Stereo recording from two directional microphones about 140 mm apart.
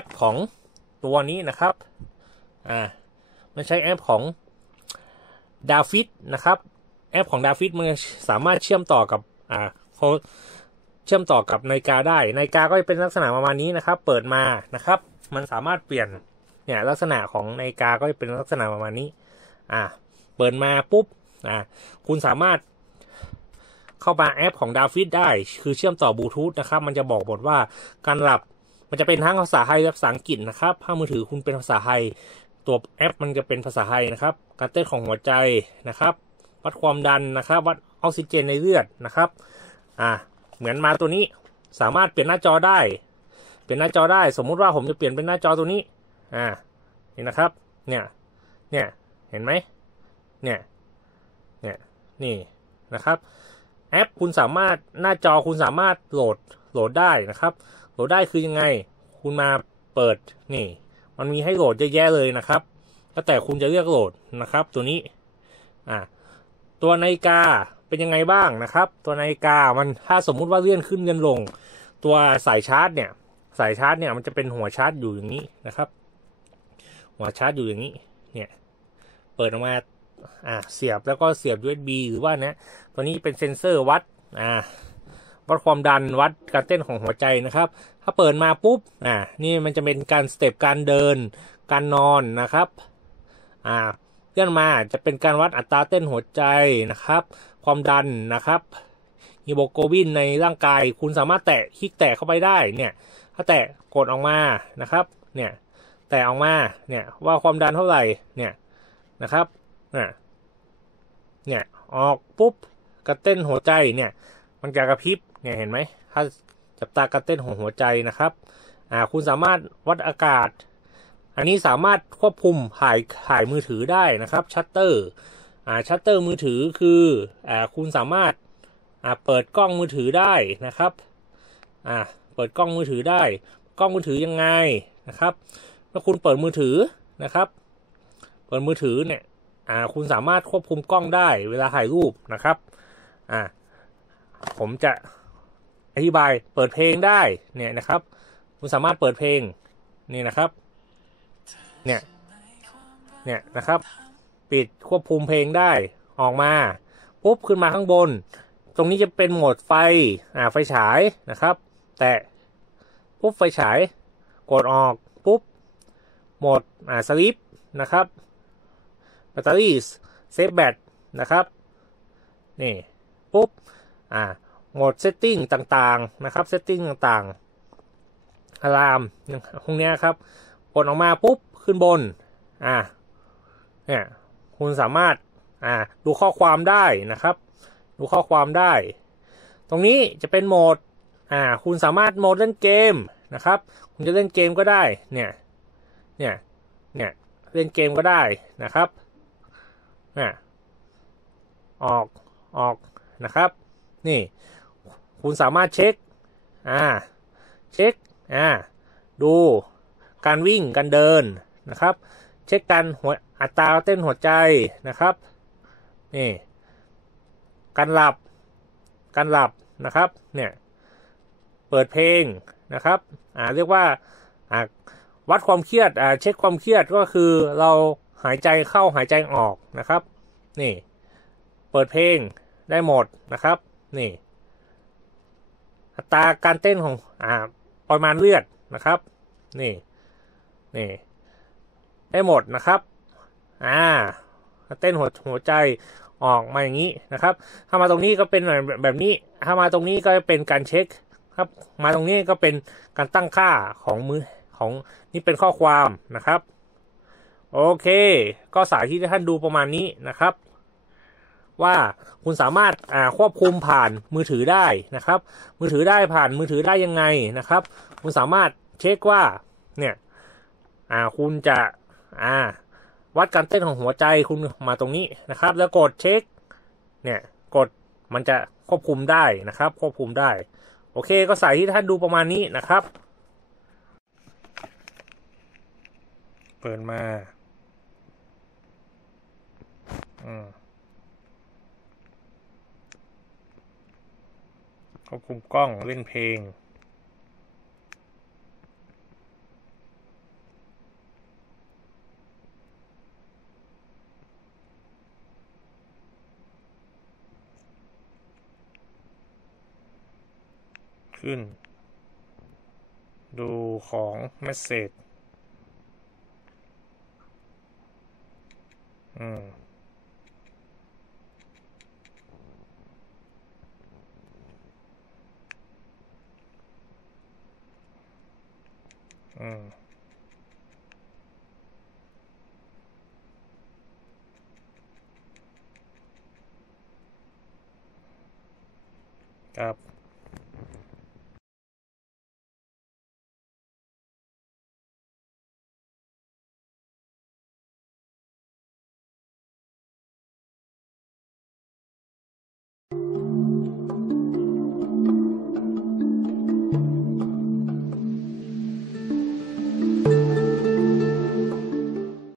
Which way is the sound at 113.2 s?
35° right (ahead or behind).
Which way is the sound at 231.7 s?
25° right (ahead or behind).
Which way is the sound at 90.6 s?
40° right (ahead or behind).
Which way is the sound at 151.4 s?
35° right (ahead or behind).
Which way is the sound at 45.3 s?
30° right (ahead or behind).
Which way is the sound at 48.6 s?
25° right (ahead or behind).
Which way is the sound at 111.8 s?
35° right (ahead or behind).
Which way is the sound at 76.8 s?
55° right (ahead or behind).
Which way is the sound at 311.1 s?
10° right (ahead or behind).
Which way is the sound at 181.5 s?
30° right (ahead or behind).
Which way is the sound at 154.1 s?
25° right (ahead or behind).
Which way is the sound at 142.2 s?
10° right (ahead or behind).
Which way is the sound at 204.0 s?
25° right (ahead or behind).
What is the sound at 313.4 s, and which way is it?
Speech, 5° right (ahead or behind).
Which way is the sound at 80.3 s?
35° right (ahead or behind).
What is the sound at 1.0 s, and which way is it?
Speech, 15° right (ahead or behind).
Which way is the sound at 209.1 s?
25° right (ahead or behind).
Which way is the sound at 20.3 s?
50° right (ahead or behind).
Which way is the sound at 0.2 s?
30° right (ahead or behind).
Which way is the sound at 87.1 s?
35° right (ahead or behind).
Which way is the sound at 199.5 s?
25° right (ahead or behind).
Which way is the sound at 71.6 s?
60° right (ahead or behind).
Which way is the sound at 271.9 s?
20° right (ahead or behind).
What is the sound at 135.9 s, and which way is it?
Speech, 35° right (ahead or behind).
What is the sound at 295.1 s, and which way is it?
Speech, 10° right (ahead or behind).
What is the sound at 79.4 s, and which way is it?
Speech, 55° right (ahead or behind).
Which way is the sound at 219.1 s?
25° right (ahead or behind).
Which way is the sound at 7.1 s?
45° right (ahead or behind).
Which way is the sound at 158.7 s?
30° right (ahead or behind).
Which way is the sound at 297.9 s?
25° right (ahead or behind).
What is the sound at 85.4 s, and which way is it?
A man's voice, 15° right (ahead or behind).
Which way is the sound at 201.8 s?
25° right (ahead or behind).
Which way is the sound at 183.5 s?
30° right (ahead or behind).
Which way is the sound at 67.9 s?
35° right (ahead or behind).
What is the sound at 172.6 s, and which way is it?
Speech, 25° right (ahead or behind).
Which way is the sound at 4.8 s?
40° right (ahead or behind).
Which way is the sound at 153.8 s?
35° right (ahead or behind).